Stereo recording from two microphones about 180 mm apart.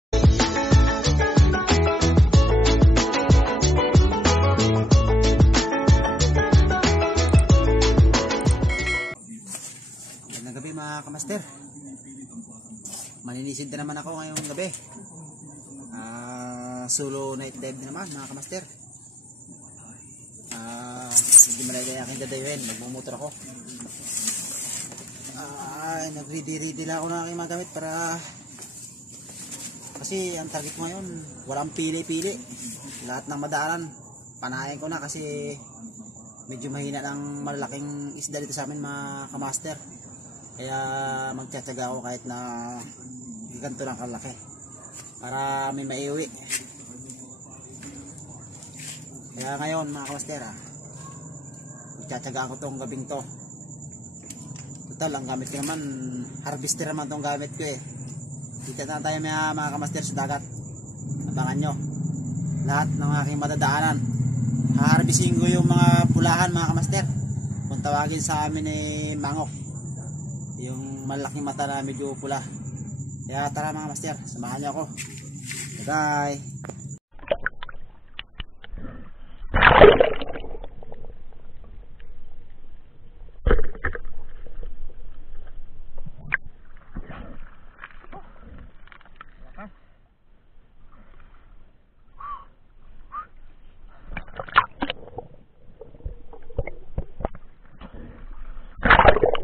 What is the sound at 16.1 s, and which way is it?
Speech, 20° right (ahead or behind).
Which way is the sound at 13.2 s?
20° right (ahead or behind).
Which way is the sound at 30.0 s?
20° right (ahead or behind).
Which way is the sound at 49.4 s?
15° right (ahead or behind).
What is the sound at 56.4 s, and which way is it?
Speech, 20° right (ahead or behind).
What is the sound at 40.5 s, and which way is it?
Speech, 20° right (ahead or behind).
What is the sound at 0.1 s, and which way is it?
Music, centre (ahead or behind).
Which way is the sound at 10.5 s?
15° right (ahead or behind).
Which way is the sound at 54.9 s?
20° right (ahead or behind).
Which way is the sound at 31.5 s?
20° right (ahead or behind).